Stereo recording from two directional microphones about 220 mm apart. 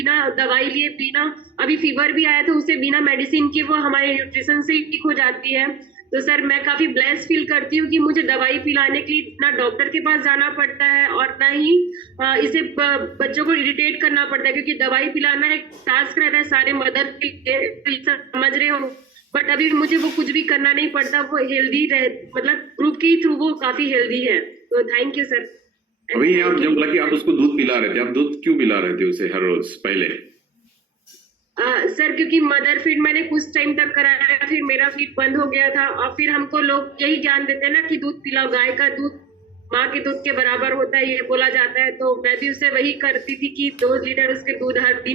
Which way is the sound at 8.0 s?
20° right (ahead or behind).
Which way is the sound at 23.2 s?
20° right (ahead or behind).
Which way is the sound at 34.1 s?
20° right (ahead or behind).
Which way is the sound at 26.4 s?
20° right (ahead or behind).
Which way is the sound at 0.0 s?
20° right (ahead or behind).